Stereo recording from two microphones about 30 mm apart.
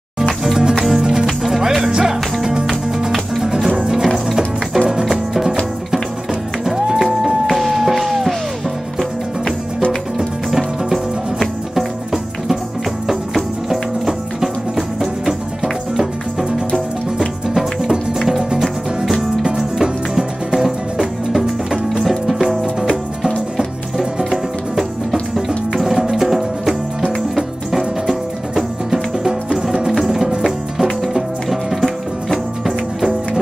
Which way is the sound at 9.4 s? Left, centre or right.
Left.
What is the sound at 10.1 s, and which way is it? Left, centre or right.
Music, centre.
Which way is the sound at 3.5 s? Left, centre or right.
Centre.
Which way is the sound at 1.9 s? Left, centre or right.
Right.